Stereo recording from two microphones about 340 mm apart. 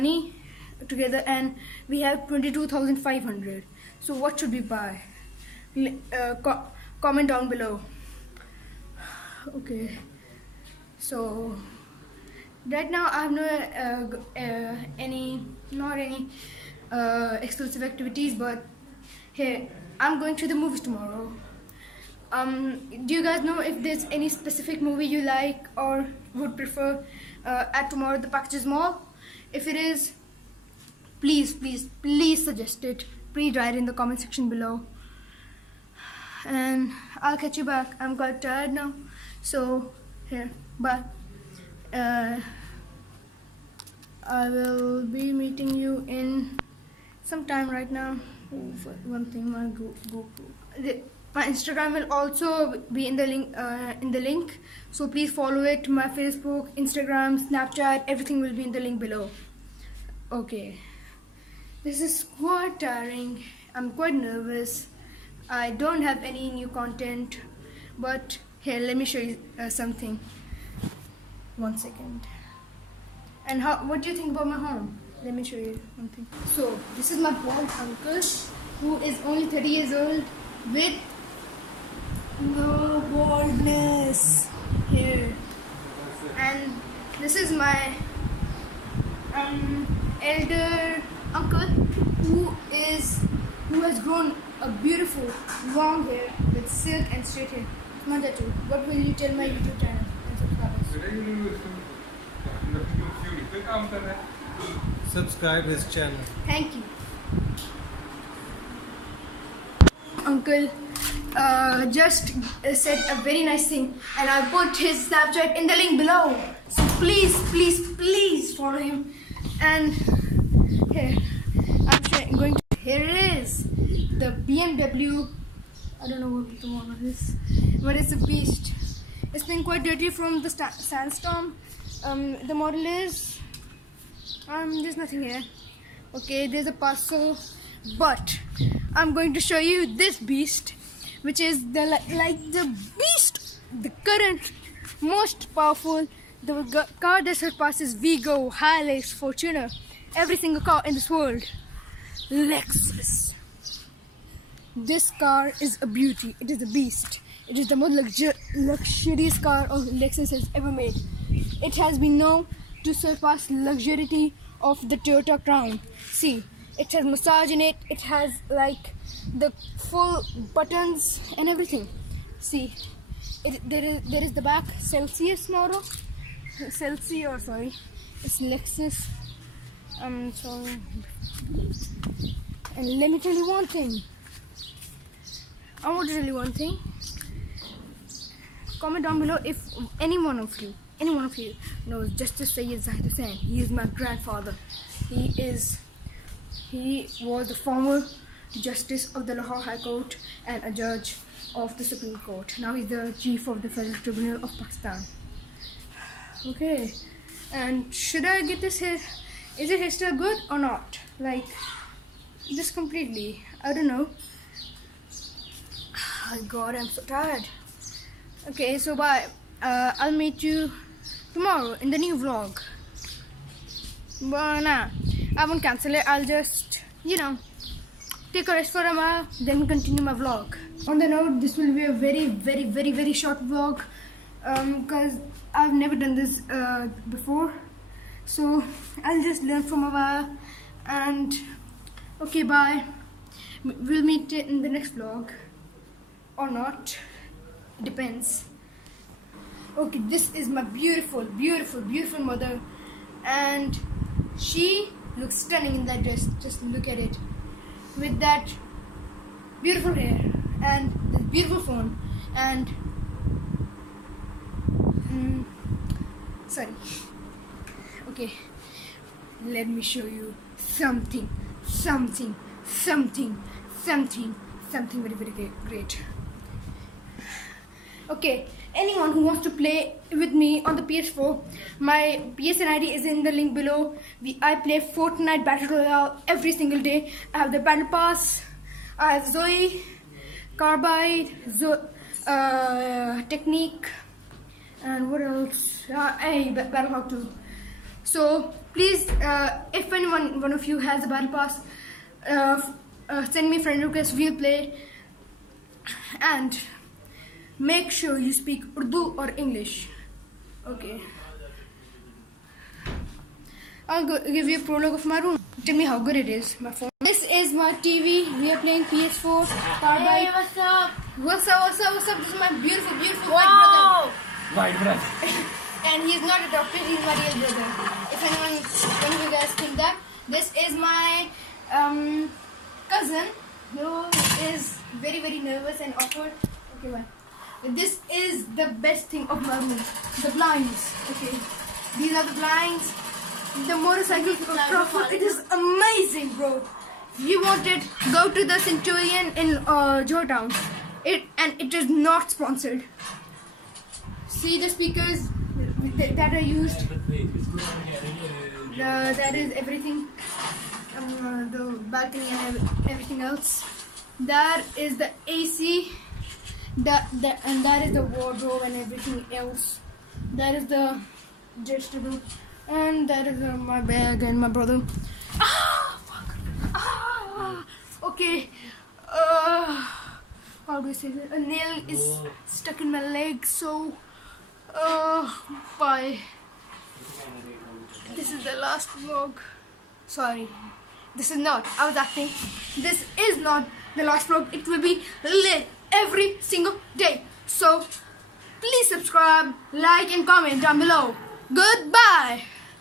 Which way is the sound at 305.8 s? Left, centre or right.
Centre.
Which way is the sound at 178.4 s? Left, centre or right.
Centre.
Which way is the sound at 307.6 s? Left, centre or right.
Centre.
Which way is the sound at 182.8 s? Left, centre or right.
Centre.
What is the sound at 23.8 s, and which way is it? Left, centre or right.
A woman's voice, centre.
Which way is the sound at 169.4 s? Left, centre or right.
Centre.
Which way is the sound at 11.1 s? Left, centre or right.
Centre.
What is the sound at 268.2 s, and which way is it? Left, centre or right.
A woman's voice, centre.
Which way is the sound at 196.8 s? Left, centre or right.
Centre.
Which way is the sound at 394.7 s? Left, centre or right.
Centre.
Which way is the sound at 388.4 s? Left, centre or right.
Centre.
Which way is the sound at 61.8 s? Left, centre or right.
Centre.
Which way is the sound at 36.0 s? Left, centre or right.
Centre.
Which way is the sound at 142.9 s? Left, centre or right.
Centre.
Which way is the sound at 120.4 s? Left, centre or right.
Left.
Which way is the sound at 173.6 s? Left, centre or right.
Centre.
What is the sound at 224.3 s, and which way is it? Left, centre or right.
A woman's voice, centre.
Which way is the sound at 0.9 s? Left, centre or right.
Centre.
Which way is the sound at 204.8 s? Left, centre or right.
Centre.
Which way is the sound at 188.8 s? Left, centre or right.
Centre.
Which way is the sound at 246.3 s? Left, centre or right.
Centre.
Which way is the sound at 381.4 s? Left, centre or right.
Centre.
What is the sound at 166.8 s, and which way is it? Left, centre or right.
Speech, centre.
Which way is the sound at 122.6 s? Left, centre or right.
Centre.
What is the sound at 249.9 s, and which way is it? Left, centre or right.
A woman's voice, centre.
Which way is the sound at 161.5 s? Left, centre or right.
Centre.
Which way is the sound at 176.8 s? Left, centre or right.
Centre.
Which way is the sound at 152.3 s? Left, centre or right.
Centre.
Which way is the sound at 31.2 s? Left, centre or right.
Centre.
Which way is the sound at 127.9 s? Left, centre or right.
Centre.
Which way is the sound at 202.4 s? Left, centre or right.
Centre.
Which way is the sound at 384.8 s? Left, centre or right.
Centre.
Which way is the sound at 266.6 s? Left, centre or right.
Centre.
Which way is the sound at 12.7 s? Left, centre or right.
Centre.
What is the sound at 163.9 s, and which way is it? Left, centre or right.
Speech, right.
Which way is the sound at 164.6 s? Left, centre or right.
Centre.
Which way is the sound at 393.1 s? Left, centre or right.
Centre.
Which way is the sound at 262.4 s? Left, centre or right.
Centre.